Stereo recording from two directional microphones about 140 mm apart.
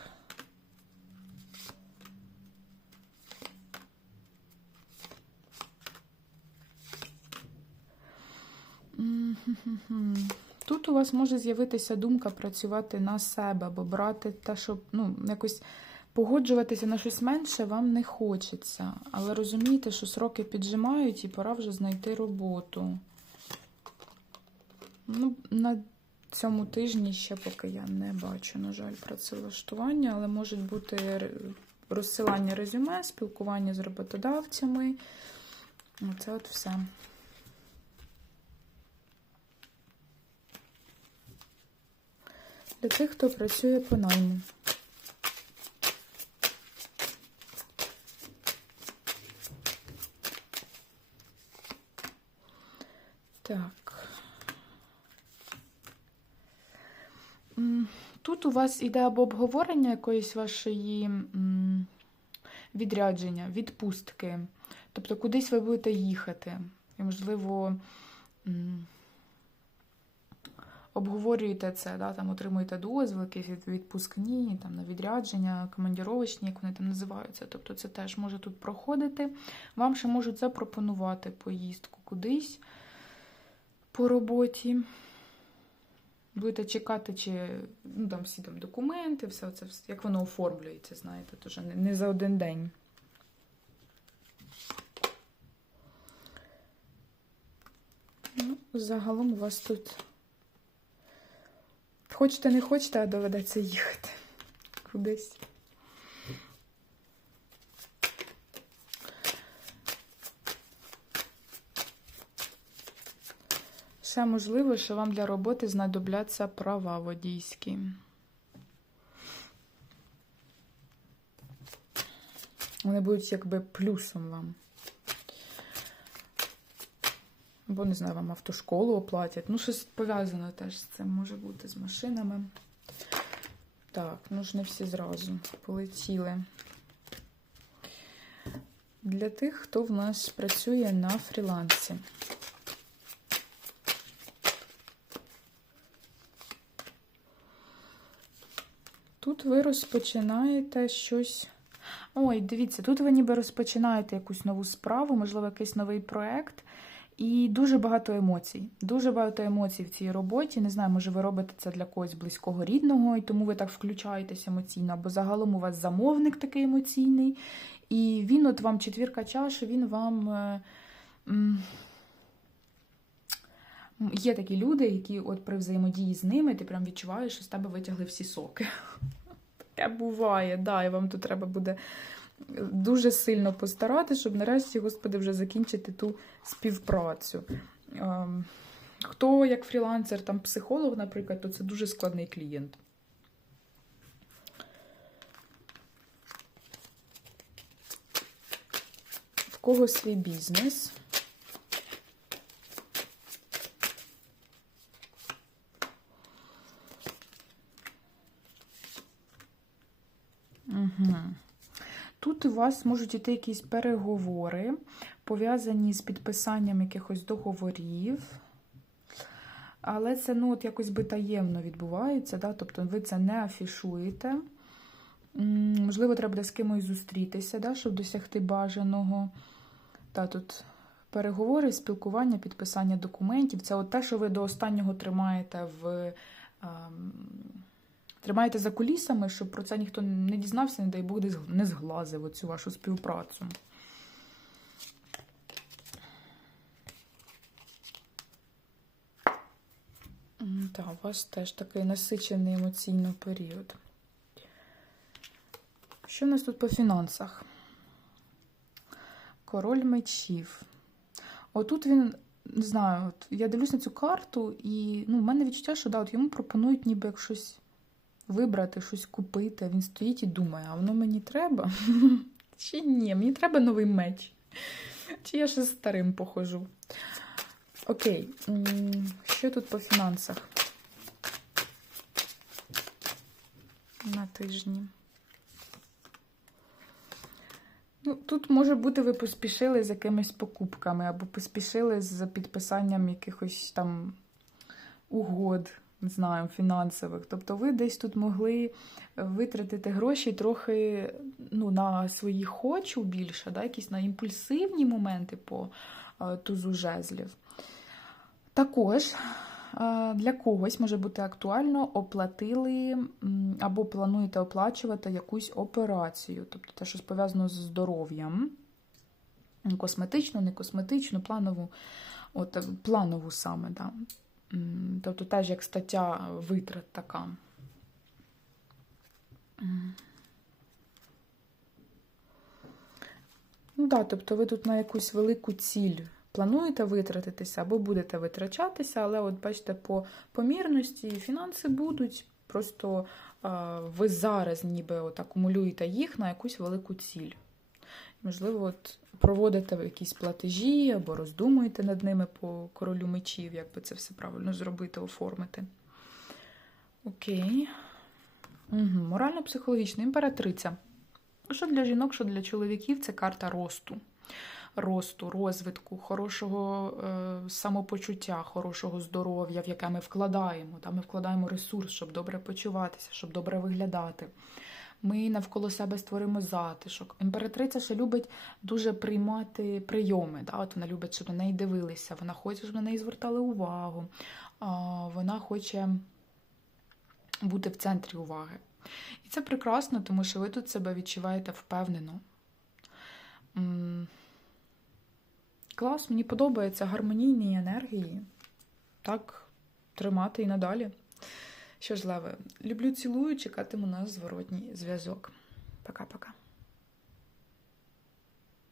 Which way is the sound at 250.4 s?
35° right (ahead or behind).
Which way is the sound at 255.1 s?
Centre (ahead or behind).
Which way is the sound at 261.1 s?
25° right (ahead or behind).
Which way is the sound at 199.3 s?
30° right (ahead or behind).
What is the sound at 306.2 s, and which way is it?
Speech, 25° left (ahead or behind).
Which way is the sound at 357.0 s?
5° right (ahead or behind).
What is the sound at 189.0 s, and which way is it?
Speech, 5° right (ahead or behind).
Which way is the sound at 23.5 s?
30° right (ahead or behind).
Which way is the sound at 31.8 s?
20° right (ahead or behind).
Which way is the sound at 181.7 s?
15° right (ahead or behind).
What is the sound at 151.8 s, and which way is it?
Speech, 5° right (ahead or behind).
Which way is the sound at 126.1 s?
25° right (ahead or behind).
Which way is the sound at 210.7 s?
15° right (ahead or behind).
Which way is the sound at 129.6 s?
Centre (ahead or behind).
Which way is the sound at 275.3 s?
10° left (ahead or behind).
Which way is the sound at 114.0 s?
20° right (ahead or behind).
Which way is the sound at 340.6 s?
15° right (ahead or behind).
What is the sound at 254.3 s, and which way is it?
Whispering, 15° right (ahead or behind).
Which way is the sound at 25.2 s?
40° right (ahead or behind).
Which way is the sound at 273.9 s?
15° right (ahead or behind).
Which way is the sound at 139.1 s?
20° right (ahead or behind).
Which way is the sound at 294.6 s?
30° right (ahead or behind).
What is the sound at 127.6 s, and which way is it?
Speech, 25° right (ahead or behind).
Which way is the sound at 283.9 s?
20° right (ahead or behind).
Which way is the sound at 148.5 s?
30° right (ahead or behind).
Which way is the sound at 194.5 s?
40° right (ahead or behind).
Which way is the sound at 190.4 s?
15° right (ahead or behind).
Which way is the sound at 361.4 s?
15° left (ahead or behind).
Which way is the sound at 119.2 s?
15° right (ahead or behind).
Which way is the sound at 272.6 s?
5° right (ahead or behind).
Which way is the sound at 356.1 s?
15° left (ahead or behind).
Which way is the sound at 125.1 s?
30° right (ahead or behind).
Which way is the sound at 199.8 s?
30° right (ahead or behind).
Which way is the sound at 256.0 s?
20° right (ahead or behind).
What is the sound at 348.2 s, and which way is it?
Speech, 25° right (ahead or behind).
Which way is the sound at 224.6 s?
35° right (ahead or behind).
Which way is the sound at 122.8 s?
30° right (ahead or behind).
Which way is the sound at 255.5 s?
20° left (ahead or behind).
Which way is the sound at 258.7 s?
25° right (ahead or behind).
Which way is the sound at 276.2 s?
15° right (ahead or behind).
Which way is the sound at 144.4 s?
20° right (ahead or behind).